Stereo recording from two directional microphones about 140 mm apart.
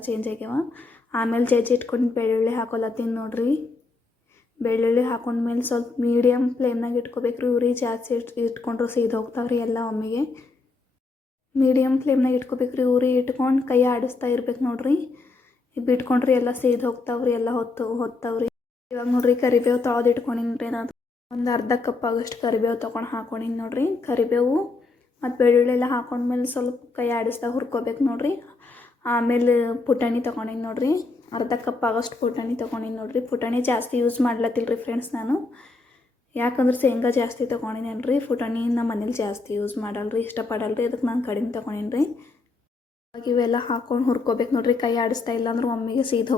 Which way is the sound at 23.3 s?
15° left (ahead or behind).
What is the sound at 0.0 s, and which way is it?
Speech, 10° left (ahead or behind).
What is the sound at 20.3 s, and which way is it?
Speech, 5° left (ahead or behind).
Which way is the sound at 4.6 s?
20° left (ahead or behind).